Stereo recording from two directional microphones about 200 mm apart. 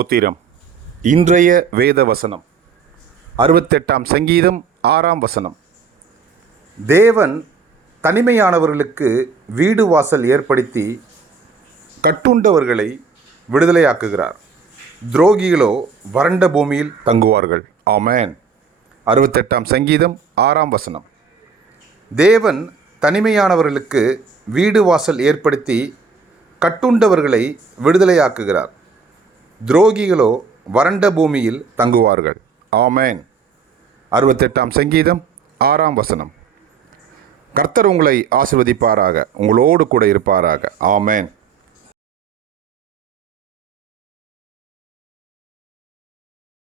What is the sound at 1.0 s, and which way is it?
Speech, 35° right (ahead or behind).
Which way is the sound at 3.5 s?
55° right (ahead or behind).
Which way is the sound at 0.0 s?
50° right (ahead or behind).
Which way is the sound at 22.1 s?
5° right (ahead or behind).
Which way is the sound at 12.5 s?
5° right (ahead or behind).